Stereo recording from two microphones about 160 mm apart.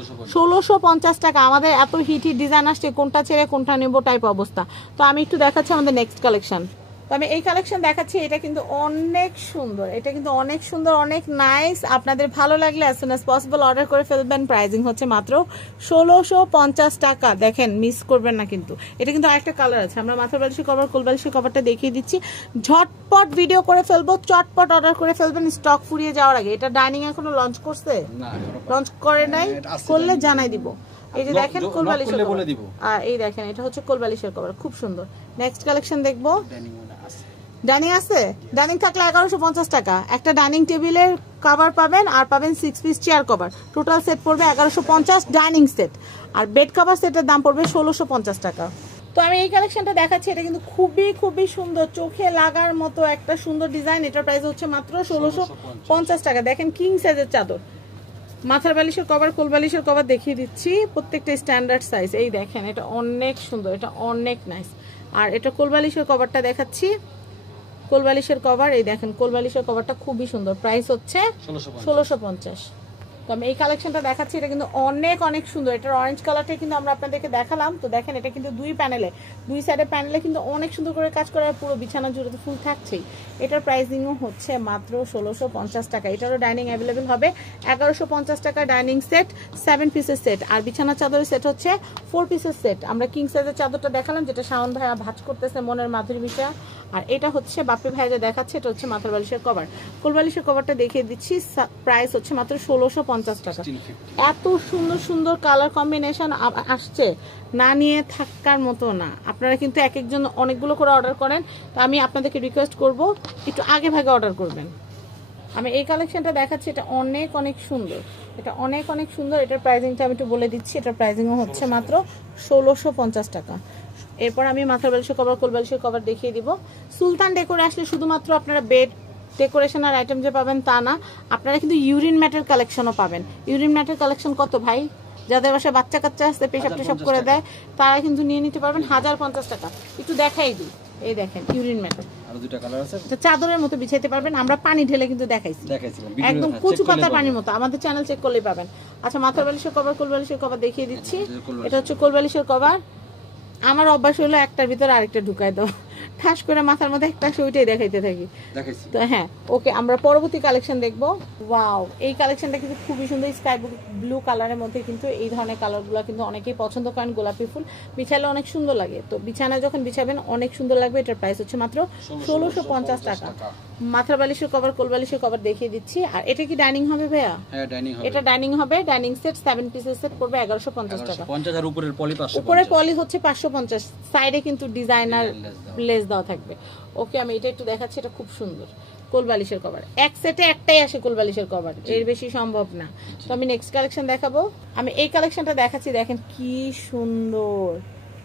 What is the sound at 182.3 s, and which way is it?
A woman's voice, 40° left (ahead or behind).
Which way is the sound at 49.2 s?
55° left (ahead or behind).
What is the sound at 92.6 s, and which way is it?
A woman's voice, 40° left (ahead or behind).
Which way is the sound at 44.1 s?
25° left (ahead or behind).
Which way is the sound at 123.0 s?
60° left (ahead or behind).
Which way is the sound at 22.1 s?
35° left (ahead or behind).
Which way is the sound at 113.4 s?
50° left (ahead or behind).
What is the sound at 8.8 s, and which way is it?
A woman's voice, 15° left (ahead or behind).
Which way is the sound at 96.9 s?
45° left (ahead or behind).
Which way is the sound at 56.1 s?
60° left (ahead or behind).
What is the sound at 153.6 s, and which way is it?
A woman's voice, 55° left (ahead or behind).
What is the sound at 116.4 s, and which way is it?
Speech, 60° left (ahead or behind).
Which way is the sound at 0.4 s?
40° left (ahead or behind).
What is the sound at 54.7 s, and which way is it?
A woman's voice, 40° left (ahead or behind).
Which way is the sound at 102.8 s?
50° left (ahead or behind).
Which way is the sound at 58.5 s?
70° left (ahead or behind).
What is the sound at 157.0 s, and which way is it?
Speech, 45° left (ahead or behind).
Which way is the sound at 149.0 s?
50° left (ahead or behind).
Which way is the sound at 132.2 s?
50° left (ahead or behind).